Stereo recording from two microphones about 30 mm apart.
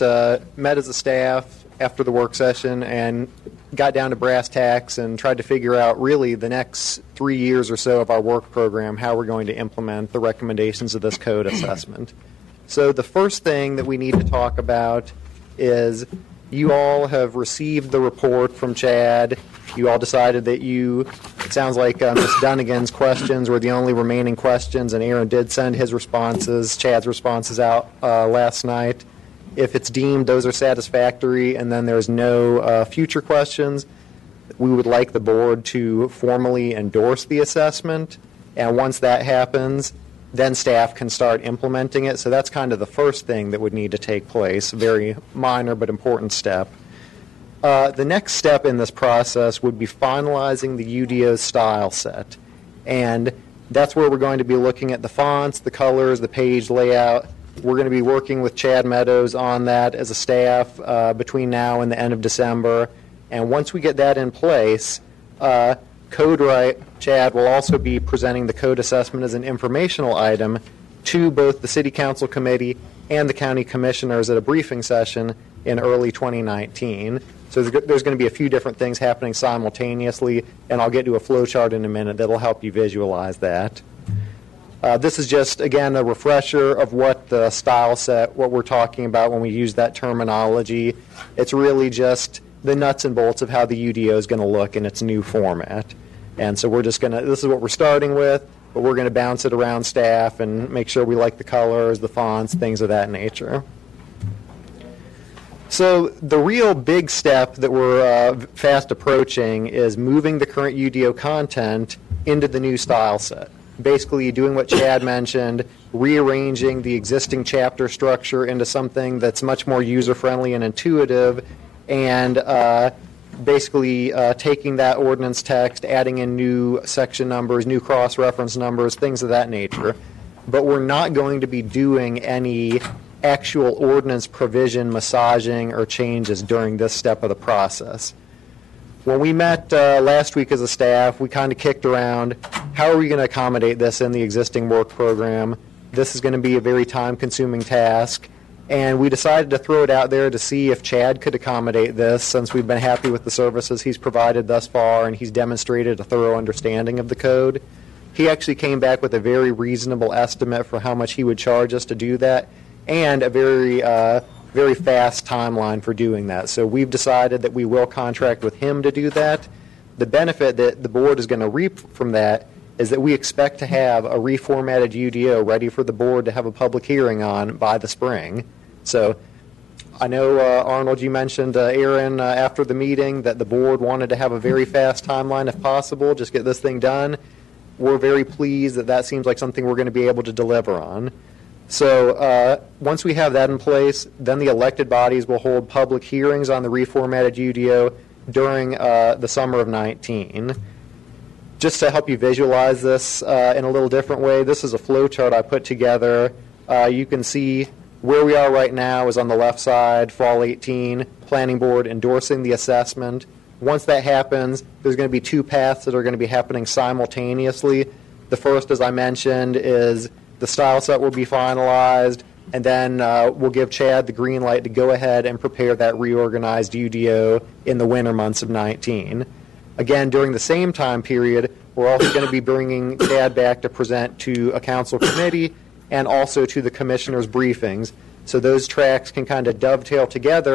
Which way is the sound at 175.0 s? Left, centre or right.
Centre.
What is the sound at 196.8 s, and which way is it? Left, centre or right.
Speech, centre.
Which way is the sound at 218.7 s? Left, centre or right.
Centre.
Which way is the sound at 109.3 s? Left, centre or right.
Centre.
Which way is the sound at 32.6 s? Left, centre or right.
Centre.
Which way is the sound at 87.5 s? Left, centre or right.
Centre.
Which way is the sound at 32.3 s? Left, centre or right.
Left.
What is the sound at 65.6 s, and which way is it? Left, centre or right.
Speech, centre.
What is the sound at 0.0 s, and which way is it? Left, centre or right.
Speech, centre.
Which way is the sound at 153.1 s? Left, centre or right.
Centre.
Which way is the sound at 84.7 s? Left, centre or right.
Centre.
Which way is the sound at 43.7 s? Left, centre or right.
Centre.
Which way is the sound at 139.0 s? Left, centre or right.
Centre.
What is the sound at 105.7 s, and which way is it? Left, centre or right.
Speech, centre.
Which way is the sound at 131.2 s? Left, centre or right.
Centre.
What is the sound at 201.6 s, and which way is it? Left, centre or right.
A man's voice, centre.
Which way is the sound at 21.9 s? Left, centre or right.
Centre.